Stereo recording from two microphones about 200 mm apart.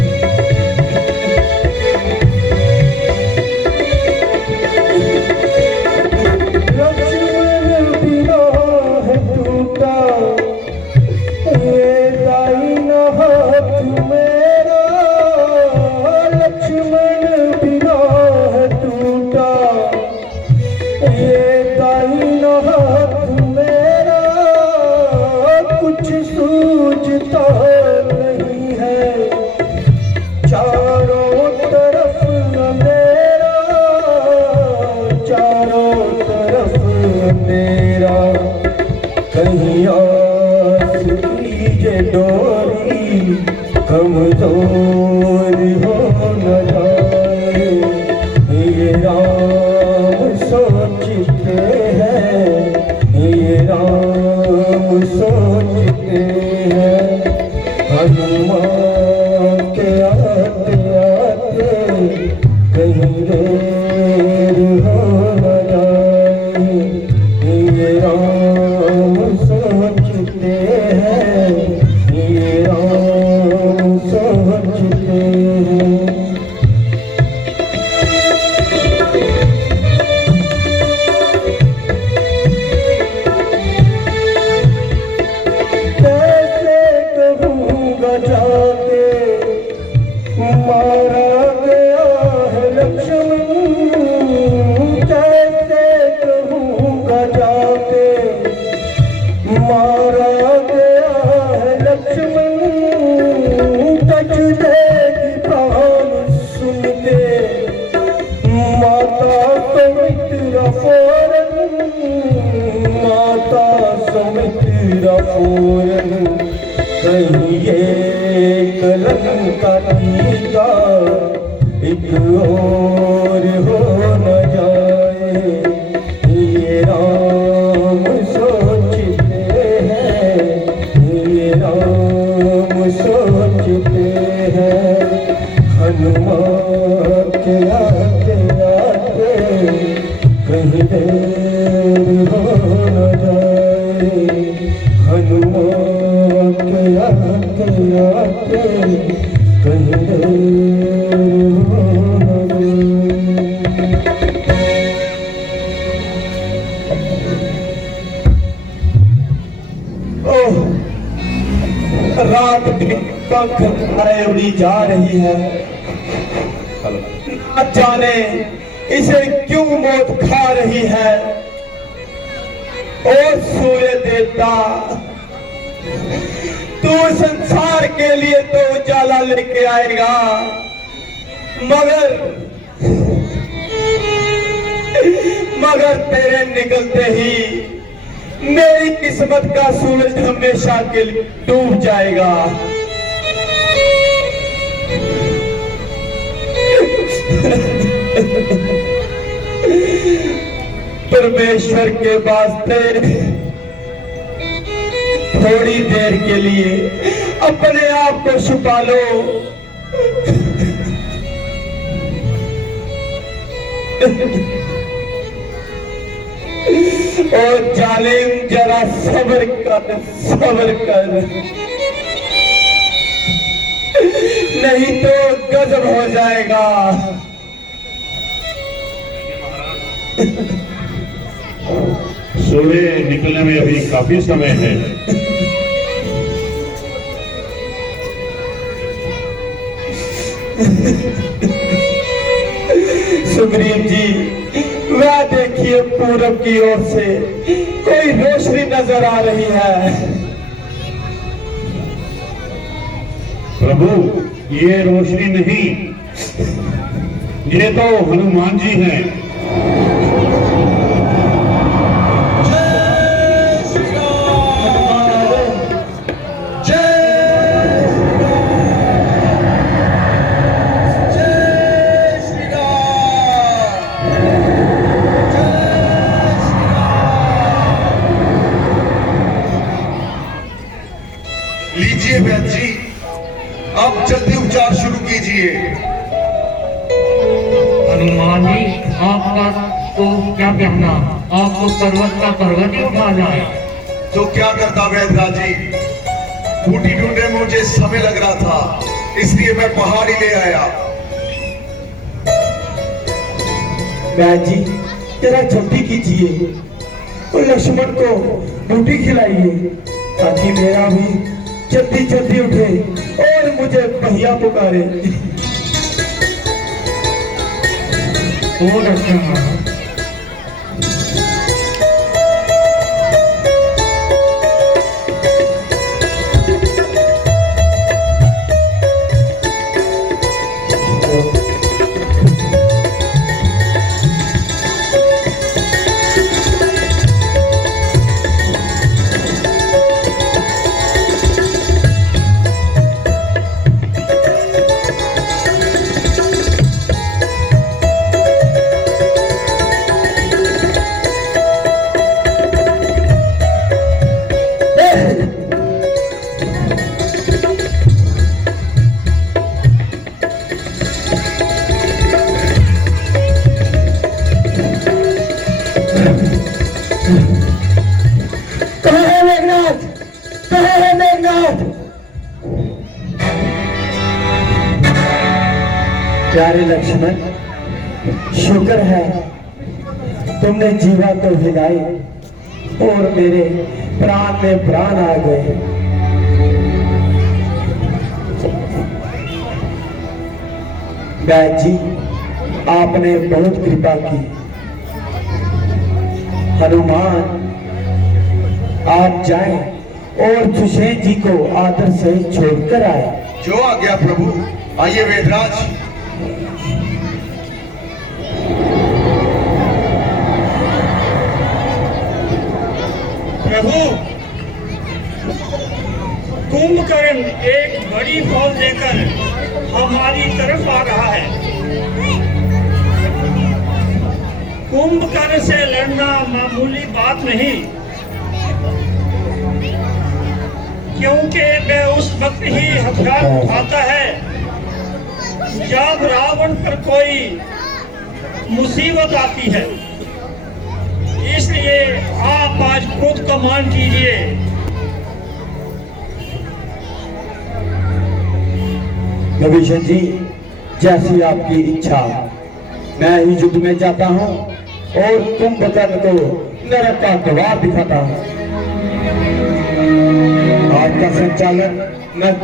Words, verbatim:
कमजोर हो न जाए, ये राम सोचते हैं, ये राम सोचते हैं। हनुमान के आते आते कहीं देर हो न जाए, ये राम सोचते हैं, ये राम सोचते हैं। कैसे कहूँगा जाके मारा गया है लक्ष्मण, कैसे कहूँगा जाके मारा गया है लक्ष्मण। तज देगी प्राण सुन के माता सुमित्रा फौरन, माता सुमित्रा फौरन। कहीं ये कलंका टीका एक और हो न जाए, ये राम सोचते हैं, ये राम सोचते हैं। हनुमान के आते आते कहीं देर हो न जाए, हनुमान के आते आते कहीं देर हो न जाए। ओह रात के पंख हरे उड़ी जा रही है, न जाने इसे क्यों मौत खा रही है। ओ सूर्य देवता, तू संसार के लिए तो उजाला लेके आएगा, मगर मगर तेरे निकलते ही मेरी किस्मत का सूरज हमेशा के लिए डूब जाएगा। परमेश्वर के वास्ते थोड़ी देर के लिए अपने आप को छुपा लो। और जालिम जरा सब्र कर, सब्र कर, नहीं तो गजब हो जाएगा। सूर्य निकलने में अभी काफी समय है। सुग्रीव जी, वह देखिए पूरब की ओर से कोई रोशनी नजर आ रही है। प्रभु ये रोशनी नहीं, ये तो हनुमान जी हैं। लीजिए वैद्य जी, आप जल्दी उपचार शुरू कीजिए। हनुमान जी, आपका तो क्या कहना, आपको पर्वत का पर्वत ही उठा जाए तो क्या करता वैद्यराज जी, बूटी ढूंढने में मुझे समय लग रहा था, इसलिए मैं पहाड़ी ले आया। वैद्य जी, तेरा जल्दी कीजिए और लक्ष्मण को बूटी खिलाइए ताकि मेरा भी जल्दी जल्दी उठे और मुझे भैया पुकारे। और प्यारे लक्ष्मण, शुक्र है तुमने जीवा तो हिलाई और मेरे प्राण में प्राण आ गए। वैद्य जी, आपने बहुत कृपा की। हनुमान, आप जाएं और सुषेण जी को आदर से छोड़कर आए। जो आ गया प्रभु। आइए वेदराज। प्रभु, कुंभकर्ण एक बड़ी फौज लेकर हमारी तरफ आ रहा है। कुंभकर्ण से लड़ना मामूली बात नहीं, क्योंकि वह उस वक्त ही हथियार उठाता है जब रावण पर कोई मुसीबत आती है। इसलिए आप आज खुद कमांड कीजिए। विभीषण जी, जैसी आपकी इच्छा। मैं ही युद्ध में जाता हूँ और कुंभकर्ण को नरक का द्वार दिखाता हूँ। आज का संचालन मैं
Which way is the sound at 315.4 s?
60° right (ahead or behind).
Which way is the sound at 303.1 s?
60° right (ahead or behind).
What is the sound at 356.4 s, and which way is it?
Tabla, 60° right (ahead or behind).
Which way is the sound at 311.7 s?
60° right (ahead or behind).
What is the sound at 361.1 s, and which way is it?
Music, 60° right (ahead or behind).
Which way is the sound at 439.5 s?
65° right (ahead or behind).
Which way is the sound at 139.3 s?
60° right (ahead or behind).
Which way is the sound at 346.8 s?
60° right (ahead or behind).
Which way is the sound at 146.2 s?
55° right (ahead or behind).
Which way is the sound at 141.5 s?
55° right (ahead or behind).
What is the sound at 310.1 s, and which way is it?
Music, 55° right (ahead or behind).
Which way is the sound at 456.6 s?
60° right (ahead or behind).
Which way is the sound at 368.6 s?
55° right (ahead or behind).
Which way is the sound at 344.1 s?
60° right (ahead or behind).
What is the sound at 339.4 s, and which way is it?
Music, 60° right (ahead or behind).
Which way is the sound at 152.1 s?
60° right (ahead or behind).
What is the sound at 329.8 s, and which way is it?
Music, 60° right (ahead or behind).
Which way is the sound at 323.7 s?
55° right (ahead or behind).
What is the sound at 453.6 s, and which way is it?
A man's voice, 60° right (ahead or behind).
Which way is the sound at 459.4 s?
60° right (ahead or behind).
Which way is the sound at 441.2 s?
60° right (ahead or behind).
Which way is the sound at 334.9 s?
60° right (ahead or behind).